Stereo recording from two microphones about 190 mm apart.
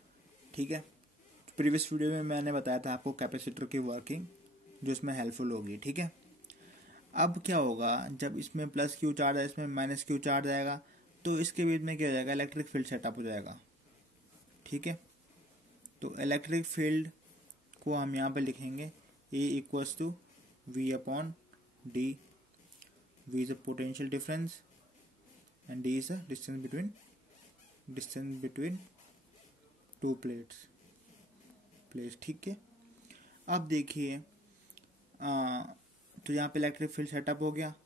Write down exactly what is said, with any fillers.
ठीक है, previous video में मैंने बताया था आपको कैपेसिटर की वर्किंग, जो इसमें हेल्पफुल होगी। ठीक है, अब क्या होगा, जब इसमें प्लस क्यू चार्ज है, इसमें माइनस क्यू चार्ज आएगा, तो इसके बीच में क्या हो जाएगा, इलेक्ट्रिक फील्ड सेटअप हो जाएगा। ठीक है, तो इलेक्ट्रिक फील्ड को हम यहाँ पे लिखेंगे ए equals to we upon D. We is a potential difference and D is a distance between distance between two plates plates ठीक है, अब देखिए तो यहाँ पे इलेक्ट्रिक फील्ड सेटअप हो गया,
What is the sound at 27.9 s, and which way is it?
Speech, 45° right (ahead or behind).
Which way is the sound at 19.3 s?
40° right (ahead or behind).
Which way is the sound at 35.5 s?
40° right (ahead or behind).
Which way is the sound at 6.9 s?
40° right (ahead or behind).